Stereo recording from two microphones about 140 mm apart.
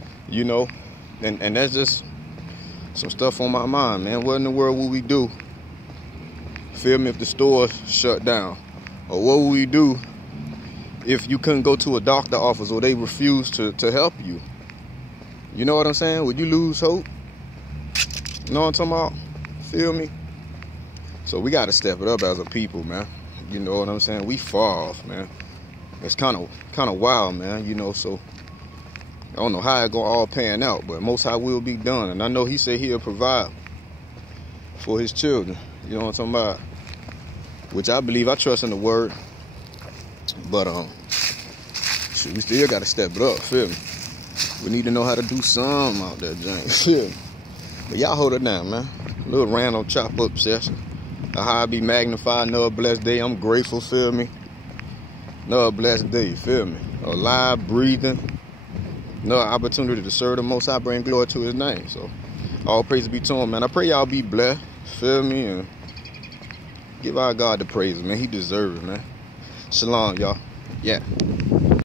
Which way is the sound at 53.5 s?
30° left (ahead or behind).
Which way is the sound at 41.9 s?
15° left (ahead or behind).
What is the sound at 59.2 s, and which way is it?
Speech, 10° left (ahead or behind).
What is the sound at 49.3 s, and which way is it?
Speech, 15° left (ahead or behind).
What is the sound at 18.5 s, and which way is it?
Speech, 15° left (ahead or behind).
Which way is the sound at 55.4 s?
15° left (ahead or behind).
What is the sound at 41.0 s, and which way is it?
Boat, 15° left (ahead or behind).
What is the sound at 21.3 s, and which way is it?
Speech, 15° left (ahead or behind).